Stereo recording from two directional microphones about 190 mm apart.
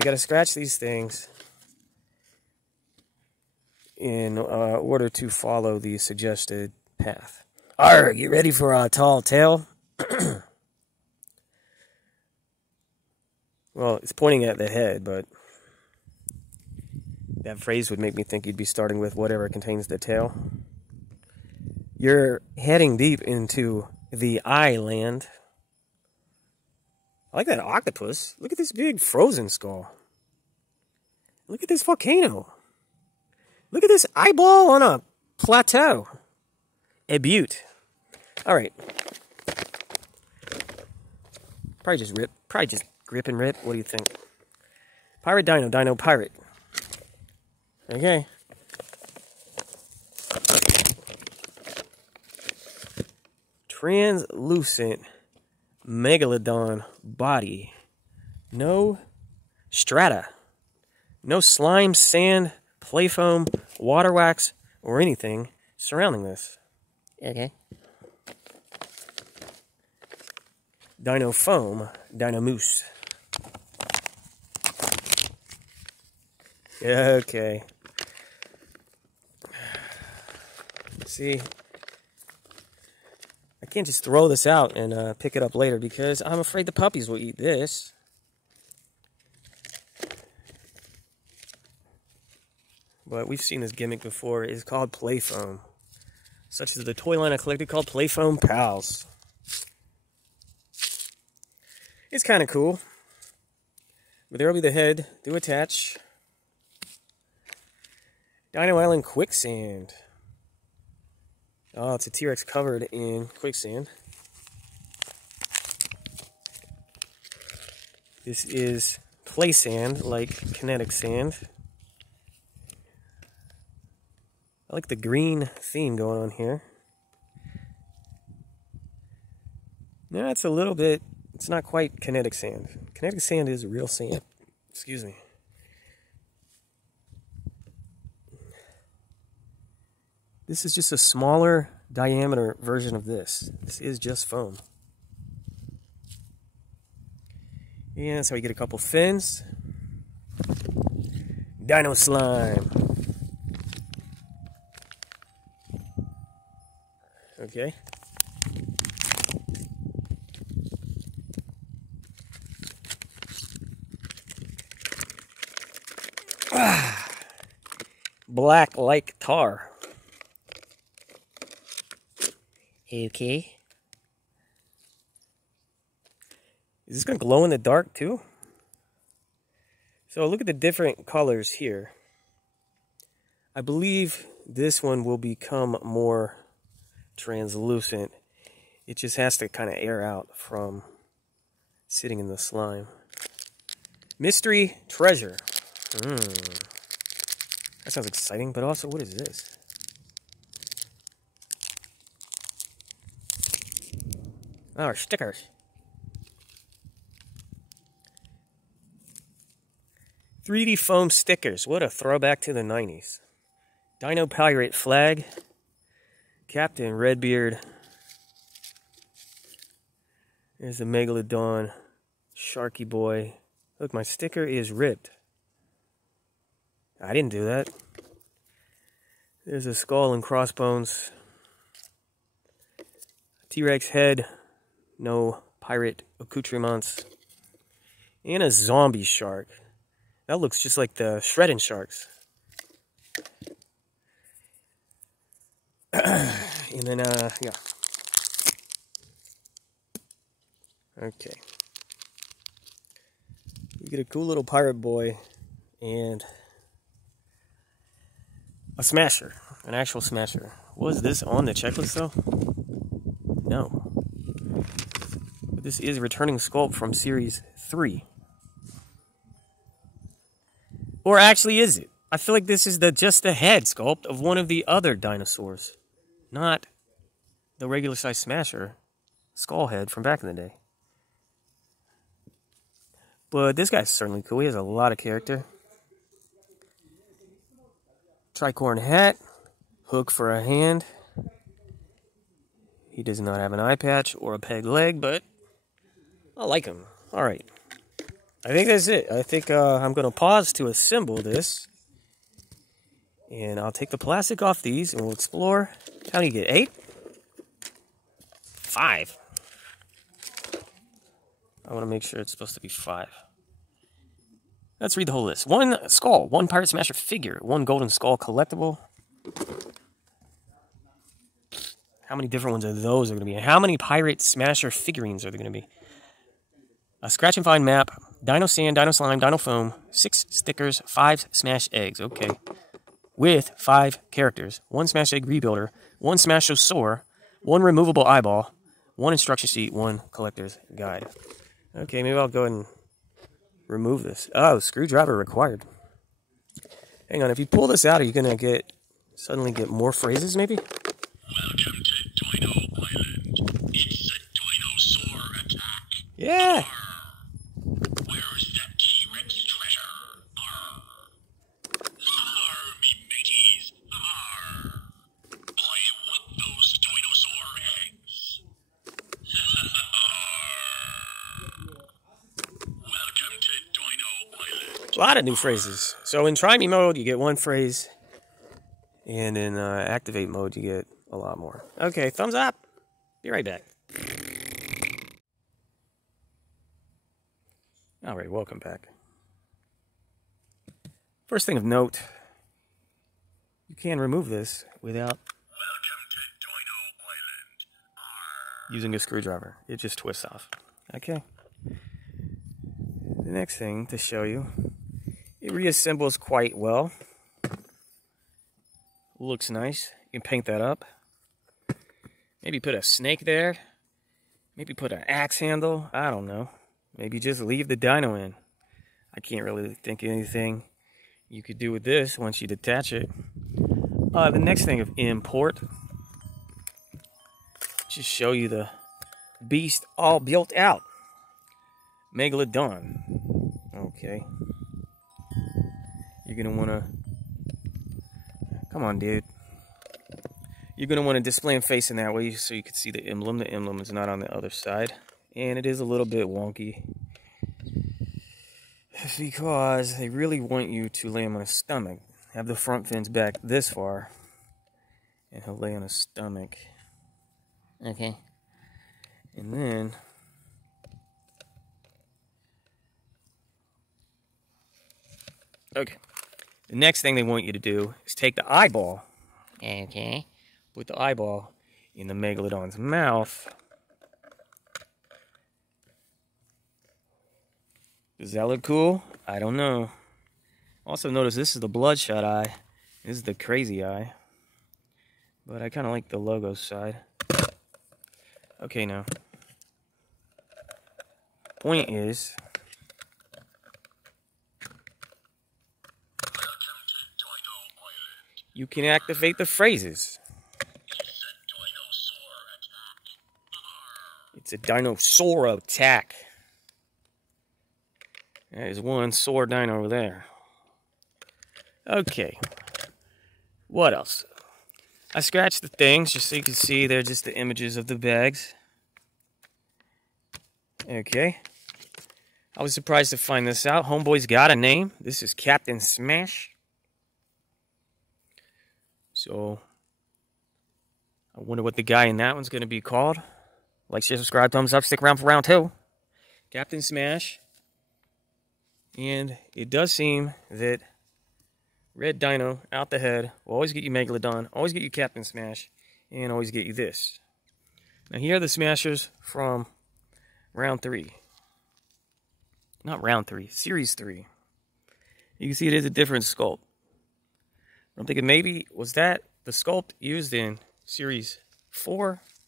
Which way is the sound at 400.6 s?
10° left (ahead or behind).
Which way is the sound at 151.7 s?
10° left (ahead or behind).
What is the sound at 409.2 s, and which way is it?
Speech, 5° left (ahead or behind).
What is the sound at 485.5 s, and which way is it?
Speech, centre (ahead or behind).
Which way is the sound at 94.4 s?
15° left (ahead or behind).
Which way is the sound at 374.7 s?
15° left (ahead or behind).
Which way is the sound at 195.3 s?
25° left (ahead or behind).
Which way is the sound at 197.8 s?
15° left (ahead or behind).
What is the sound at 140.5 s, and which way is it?
Speech, 15° left (ahead or behind).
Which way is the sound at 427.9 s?
Centre (ahead or behind).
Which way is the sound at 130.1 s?
10° left (ahead or behind).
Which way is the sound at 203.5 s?
50° left (ahead or behind).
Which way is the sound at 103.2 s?
15° left (ahead or behind).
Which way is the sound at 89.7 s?
5° left (ahead or behind).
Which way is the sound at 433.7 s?
15° left (ahead or behind).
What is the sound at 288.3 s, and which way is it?
Speech, 20° left (ahead or behind).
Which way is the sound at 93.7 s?
Centre (ahead or behind).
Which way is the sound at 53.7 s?
10° left (ahead or behind).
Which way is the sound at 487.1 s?
15° left (ahead or behind).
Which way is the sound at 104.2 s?
20° left (ahead or behind).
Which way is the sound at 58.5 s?
30° left (ahead or behind).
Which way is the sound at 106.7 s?
20° left (ahead or behind).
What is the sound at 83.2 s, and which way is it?
Speech, 15° left (ahead or behind).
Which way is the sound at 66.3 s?
15° right (ahead or behind).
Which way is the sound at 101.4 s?
20° left (ahead or behind).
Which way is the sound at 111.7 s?
15° left (ahead or behind).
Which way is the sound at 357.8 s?
10° left (ahead or behind).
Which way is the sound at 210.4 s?
10° left (ahead or behind).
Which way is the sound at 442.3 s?
5° right (ahead or behind).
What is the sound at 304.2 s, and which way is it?
Speech, centre (ahead or behind).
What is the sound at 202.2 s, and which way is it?
Crunch, 25° left (ahead or behind).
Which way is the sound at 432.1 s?
5° left (ahead or behind).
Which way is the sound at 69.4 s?
15° left (ahead or behind).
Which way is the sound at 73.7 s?
20° left (ahead or behind).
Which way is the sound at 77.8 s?
15° left (ahead or behind).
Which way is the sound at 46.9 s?
25° left (ahead or behind).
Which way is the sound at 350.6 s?
Centre (ahead or behind).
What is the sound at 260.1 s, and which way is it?
Speech, 15° left (ahead or behind).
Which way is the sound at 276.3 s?
5° left (ahead or behind).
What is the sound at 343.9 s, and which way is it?
Speech, 15° left (ahead or behind).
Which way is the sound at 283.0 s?
10° left (ahead or behind).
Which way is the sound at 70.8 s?
10° left (ahead or behind).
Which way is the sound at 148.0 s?
15° left (ahead or behind).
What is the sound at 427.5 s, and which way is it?
Single-lens reflex camera, 15° left (ahead or behind).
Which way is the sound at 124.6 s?
15° left (ahead or behind).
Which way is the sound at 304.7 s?
15° left (ahead or behind).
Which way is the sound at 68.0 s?
15° right (ahead or behind).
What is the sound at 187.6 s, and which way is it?
Speech, 10° left (ahead or behind).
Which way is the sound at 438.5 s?
15° left (ahead or behind).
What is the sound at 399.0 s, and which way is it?
Speech, 20° left (ahead or behind).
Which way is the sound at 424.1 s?
20° right (ahead or behind).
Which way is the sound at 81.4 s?
10° left (ahead or behind).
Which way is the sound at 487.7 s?
10° left (ahead or behind).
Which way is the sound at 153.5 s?
25° left (ahead or behind).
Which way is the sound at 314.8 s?
5° left (ahead or behind).